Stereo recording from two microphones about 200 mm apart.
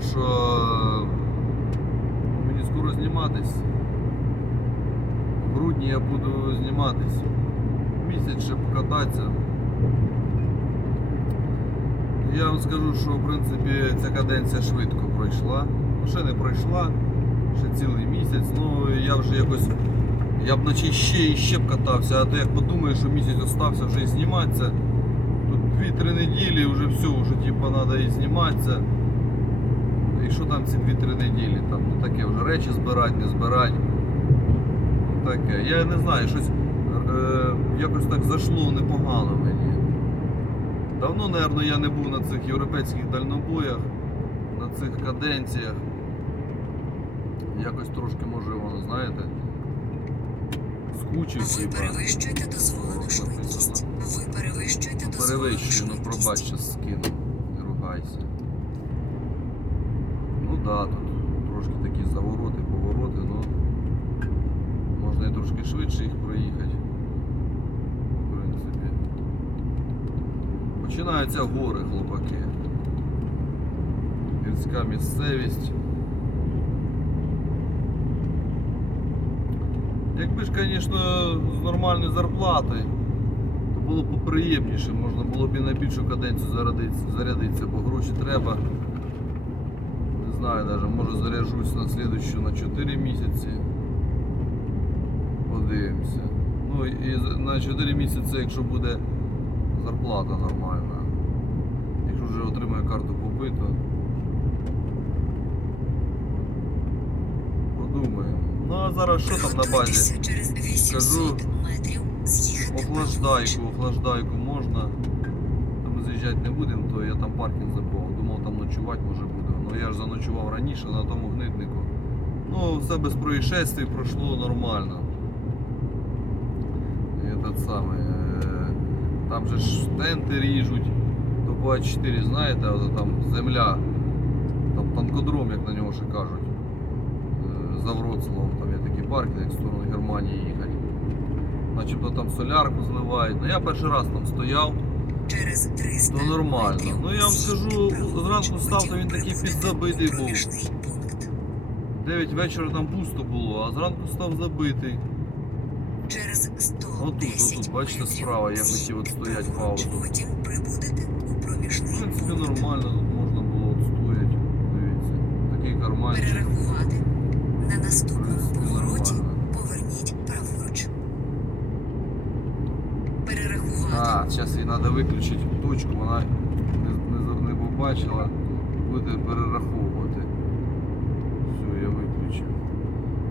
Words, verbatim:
що мені скоро зніматись. В грудні я буду зніматись. Місяць ще покататися. Я вам скажу, що в принципі ця каденція швидко пройшла. Ще не пройшла, ще цілий місяць. Ну я вже якось, я б наче ще і ще б катався, а то як подумаю, що місяць остався вже і зніматися. Тут дві-три неділі вже все, вже типу треба і зніматися. І що там ці дві-три неділі? Там ну таке вже речі збирати, не збирати. Таке. Я не знаю, щось е, якось так зайшло непогано мені. Давно, мабуть, я не був на цих європейських дальнобоях, на цих каденціях. Якось трошки, може, воно, знаєте, скучив. Ви перевищуєте дозволену швидкість. Ви перевищуєте дозволену швидкість. Ну, пробач, щас скину, не ругайся. Ну да, тут трошки такі завороти, повороти, ну можна і трошки швидше їх проїхати. В принципі. Починаються гори, хлопаки. Гірська місцевість. Якби ж, звісно, з нормальної зарплати, то було б поприємніше, можна було б і на більшу каденцію зарядитися, бо гроші треба. Не знаю, навіть, може заряджусь на слідущу на чотири місяці. Подивимося. Ну і на чотири місяці, якщо буде зарплата нормальна. Якщо вже отримаю карту побиту. Подумаємо. Ну а зараз що там на базі? Скажу, охлаждайку, охлаждайку можна. Ми заїжджати не будемо, то я там паркінг забував. Думав, там ночувати може буде. Ну я ж заночував раніше на тому гниднику. Ну все без происшествий пройшло нормально. І тот самий. Там же ж тенти ріжуть. То по А чотири, знаєте, от там земля. Там танкодром, як на нього ще кажуть. За Вроцлавом, там є такий паркінг, як в сторону Германії їхати. Начебто там солярку зливають. Ну я перший раз там стояв, то нормально. Ну я вам скажу, зранку став, то він такий підзабитий був. дев'ять вечора там пусто було, а зранку став забитий. Отут, отут, бачите, справа, я хотів от стояти паузу. В принципі нормально, тут можна було от стояти. Дивіться, такий карманчик. На наступному повороті поверніть праворуч. Перерахувати. А, зараз її треба виключити точку, вона не, не, не побачила, буде перераховувати. Все, я виключив.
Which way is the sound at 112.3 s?
60° left (ahead or behind).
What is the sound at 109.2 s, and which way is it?
Speech, 60° left (ahead or behind).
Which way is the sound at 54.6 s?
60° left (ahead or behind).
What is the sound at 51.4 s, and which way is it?
Speech, 60° left (ahead or behind).